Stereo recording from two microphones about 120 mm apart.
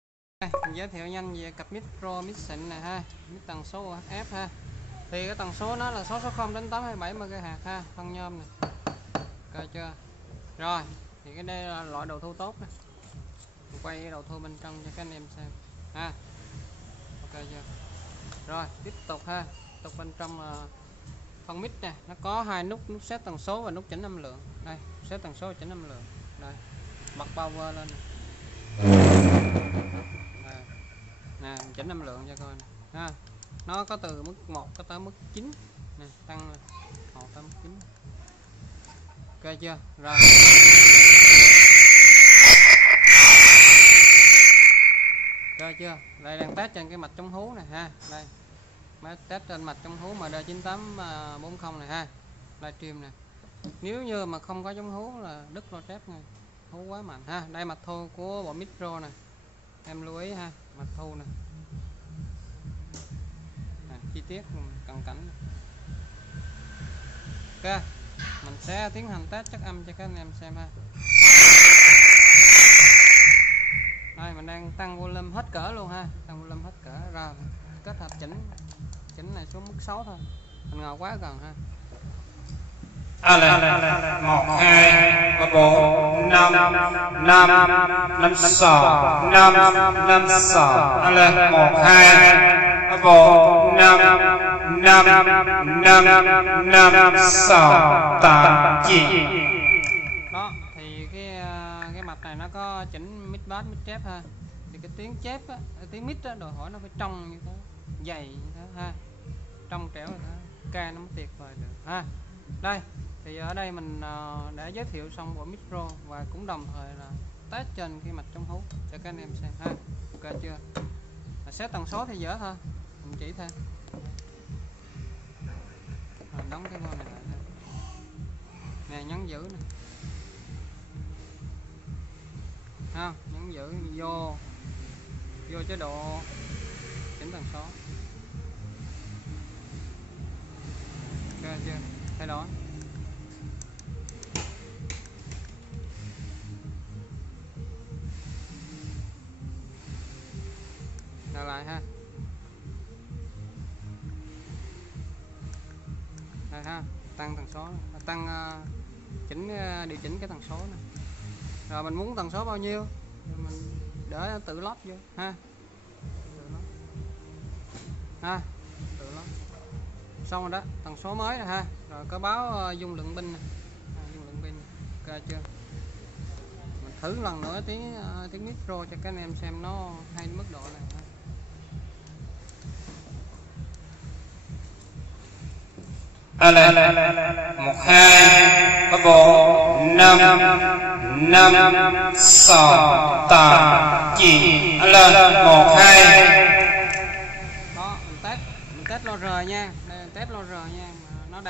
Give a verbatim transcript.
Mình giới thiệu nhanh về cặp mic Pro mic xịn này ha, mic tần số u hát ép ha. Thì cái tần số nó là sáu sáu không đến tám hai bảy mê ga héc ha, phân nhôm này. Coi chưa? Rồi, thì cái đây là loại đầu thu tốt nè. Mình quay cái đầu thu bên trong cho các anh em xem ha. Ok chưa? Rồi, tiếp tục ha. Tiếp tục bên trong uh, phân mic nè, nó có hai nút, nút set tần số và nút chỉnh âm lượng. Đây, set tần số và chỉnh âm lượng. Đây. Bật power lên nè. Đây. Nè, chỉnh âm lượng cho coi nè. Ha. Nó có từ mức một có tới mức chín nè, tăng một tới mức chín. Ok chưa? Rồi. Ok chưa? Đây đang test trên cái mạch chống hú này ha. Đây. Mới test trên mạch chống hú M D chín tám bốn không này ha. Livestream nè. Nếu như mà không có chống hú là đứt lo tép ngay. Hú quá mạnh ha. Đây mạch thu của bộ mic Pro nè. Em lưu ý ha, mạch thu nè. À, chi tiết cận cảnh. Ok. Mình sẽ tiến hành test chất âm cho các anh em xem ha. Đây mình đang tăng volume hết cỡ luôn ha, tăng volume hết cỡ rồi kết hợp chỉnh chỉnh này xuống mức sáu thôi, mình ngồi quá gần ha. một hai ba bốn năm năm năm sáu năm năm sáu một hai ba bốn năm năm năm năm sáu tám chín. Đó thì cái cái mạch này nó có chỉnh mid bass mid chép ha. Thì cái tiếng chép á, cái tiếng mid á đòi hỏi nó phải trong như thế, dày như thế ha, trong trẻo như thế, ca nó mới tuyệt vời được ha. Đây thì ở đây mình đã giới thiệu xong bộ mic Pro và cũng đồng thời là test trên cái mạch chống hú cho các anh em xem ha. Ok chưa? Set tần số thì dễ thôi, mình chỉ thêm rồi đóng cái con này lại nè, nhấn giữ nè ha, nhấn giữ vô vô chế độ chỉnh tần số. Ok chưa? Thay đổi trở lại ha. Đây ha, tăng tần số, tăng uh, chỉnh uh, điều chỉnh cái tần số này. Rồi mình muốn tần số bao nhiêu mình để tự lót vô ha, tự lót ha, tự lót xong rồi đó, tần số mới rồi ha. Rồi có báo uh, dung lượng pin này. À, dung lượng pin ok chưa? Mình thử lần nữa tiếng uh, tiếng mic Pro cho các anh em xem nó hay mức độ này ha. một hai ba bốn năm năm sáu tám chín một hai. Đó mình test mình test lo rời nha, đây test lo rời nha.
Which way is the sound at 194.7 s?
10° left (ahead or behind).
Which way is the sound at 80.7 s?
5° right (ahead or behind).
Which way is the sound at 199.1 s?
5° right (ahead or behind).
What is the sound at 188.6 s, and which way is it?
Mantra, 5° left (ahead or behind).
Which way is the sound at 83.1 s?
10° left (ahead or behind).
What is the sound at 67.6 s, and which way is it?
Speech, 5° left (ahead or behind).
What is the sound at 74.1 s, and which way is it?
Mantra, 15° left (ahead or behind).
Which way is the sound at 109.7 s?
10° left (ahead or behind).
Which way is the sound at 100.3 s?
10° left (ahead or behind).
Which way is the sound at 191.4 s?
5° left (ahead or behind).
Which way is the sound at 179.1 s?
20° right (ahead or behind).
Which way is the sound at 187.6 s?
5° left (ahead or behind).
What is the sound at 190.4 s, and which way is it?
A man's voice, 10° left (ahead or behind).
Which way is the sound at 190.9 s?
10° right (ahead or behind).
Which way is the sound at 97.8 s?
10° left (ahead or behind).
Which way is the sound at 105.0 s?
5° left (ahead or behind).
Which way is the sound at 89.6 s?
5° left (ahead or behind).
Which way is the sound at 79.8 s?
20° left (ahead or behind).